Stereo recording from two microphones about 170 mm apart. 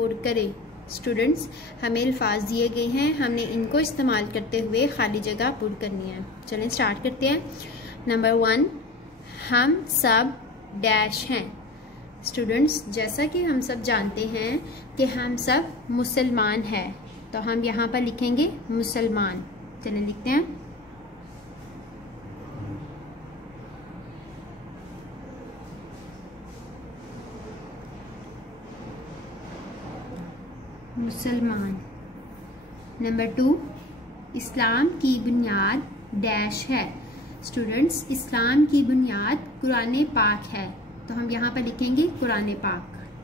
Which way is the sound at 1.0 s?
80° left.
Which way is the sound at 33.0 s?
65° left (ahead or behind).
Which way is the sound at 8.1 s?
70° left (ahead or behind).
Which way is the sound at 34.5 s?
70° left (ahead or behind).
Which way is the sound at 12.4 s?
75° left (ahead or behind).